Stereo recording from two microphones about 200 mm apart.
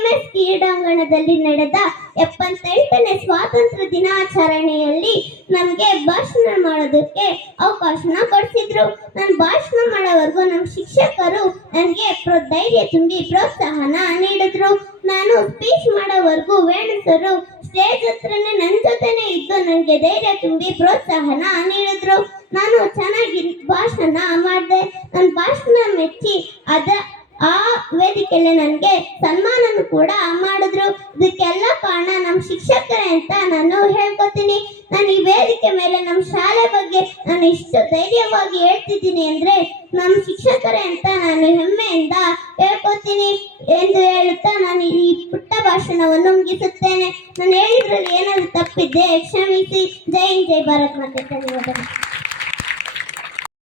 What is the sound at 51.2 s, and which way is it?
A woman's voice, 10° right (ahead or behind).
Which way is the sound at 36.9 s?
40° left (ahead or behind).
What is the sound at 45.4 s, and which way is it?
Child singing, 35° left (ahead or behind).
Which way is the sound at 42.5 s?
35° left (ahead or behind).